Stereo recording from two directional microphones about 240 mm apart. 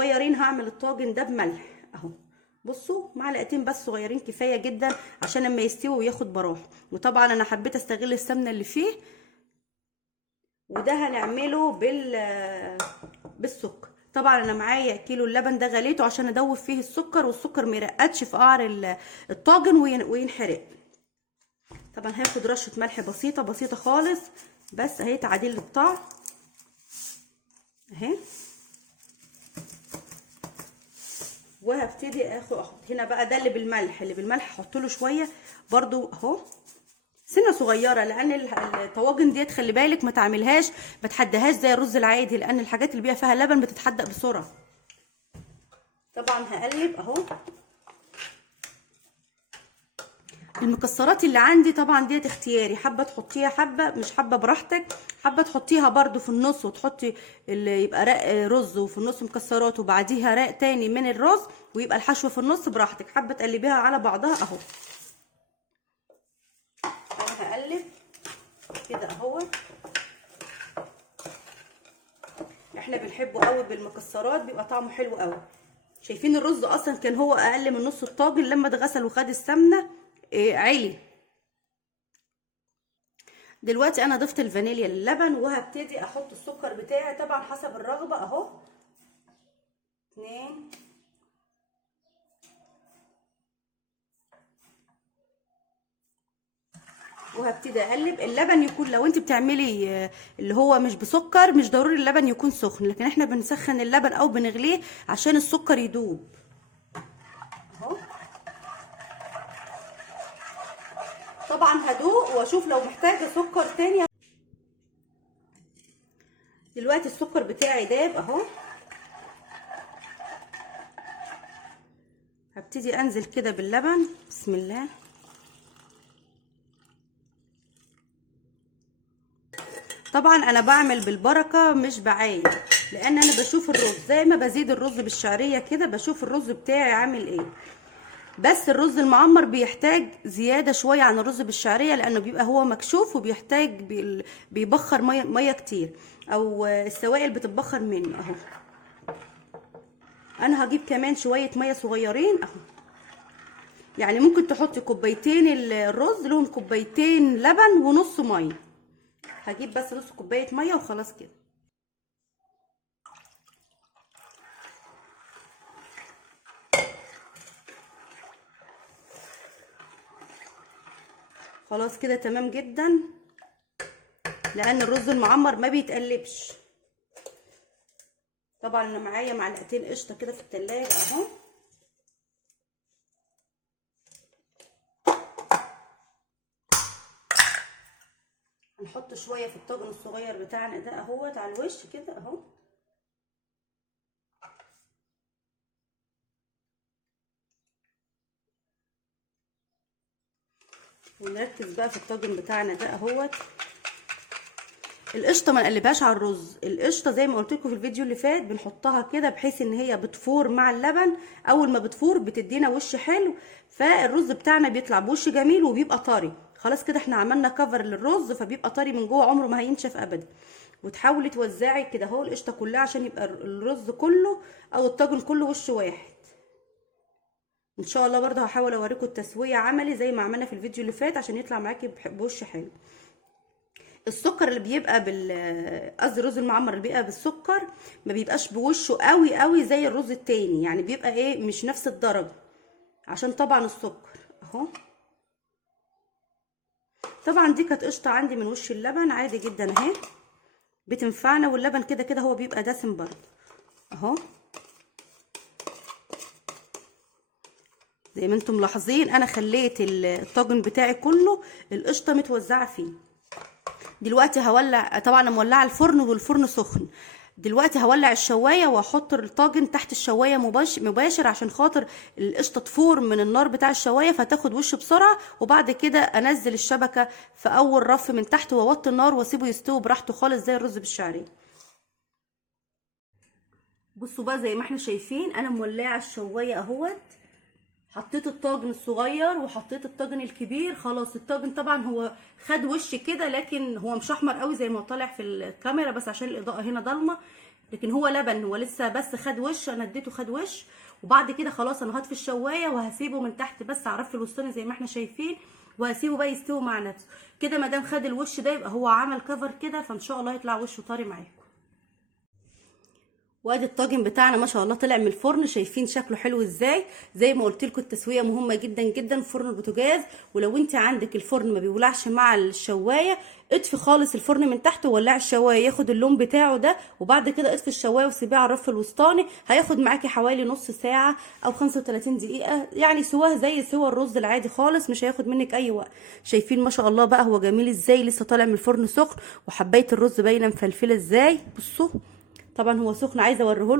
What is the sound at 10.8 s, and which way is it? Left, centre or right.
A woman's voice, left.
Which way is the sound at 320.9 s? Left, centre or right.
Right.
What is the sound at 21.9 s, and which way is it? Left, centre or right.
A woman's voice, left.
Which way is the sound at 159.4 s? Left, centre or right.
Left.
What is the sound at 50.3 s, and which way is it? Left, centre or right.
A woman's voice, left.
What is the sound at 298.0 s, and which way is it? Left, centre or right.
A woman's voice, centre.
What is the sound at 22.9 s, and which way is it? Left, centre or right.
Speech, left.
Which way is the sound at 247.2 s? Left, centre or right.
Left.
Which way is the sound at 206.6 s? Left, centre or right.
Left.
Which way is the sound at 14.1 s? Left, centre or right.
Left.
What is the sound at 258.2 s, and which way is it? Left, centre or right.
Speech, left.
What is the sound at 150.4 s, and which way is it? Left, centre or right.
Speech, left.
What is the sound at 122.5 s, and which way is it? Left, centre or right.
Speech, left.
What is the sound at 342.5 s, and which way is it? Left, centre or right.
Speech, right.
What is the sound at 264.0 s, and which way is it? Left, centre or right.
Speech, left.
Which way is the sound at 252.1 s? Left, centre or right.
Left.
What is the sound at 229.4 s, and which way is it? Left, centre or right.
A woman's voice, left.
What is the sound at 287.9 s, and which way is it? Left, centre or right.
Speech, centre.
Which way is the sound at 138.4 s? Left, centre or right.
Left.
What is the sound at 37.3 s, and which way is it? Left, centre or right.
A woman's voice, left.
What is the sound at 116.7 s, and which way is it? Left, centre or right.
Speech, left.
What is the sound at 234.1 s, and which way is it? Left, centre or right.
A woman's voice, left.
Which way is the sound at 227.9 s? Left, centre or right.
Left.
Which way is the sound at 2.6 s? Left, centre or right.
Left.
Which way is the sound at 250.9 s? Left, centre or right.
Left.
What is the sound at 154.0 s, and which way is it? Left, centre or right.
A woman's voice, left.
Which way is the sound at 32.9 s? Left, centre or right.
Left.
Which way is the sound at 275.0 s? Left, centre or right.
Left.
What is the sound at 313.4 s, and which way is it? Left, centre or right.
Speech, right.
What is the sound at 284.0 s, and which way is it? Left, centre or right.
Speech, centre.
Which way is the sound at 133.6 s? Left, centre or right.
Left.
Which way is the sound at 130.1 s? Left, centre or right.
Left.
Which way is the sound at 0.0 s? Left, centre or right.
Left.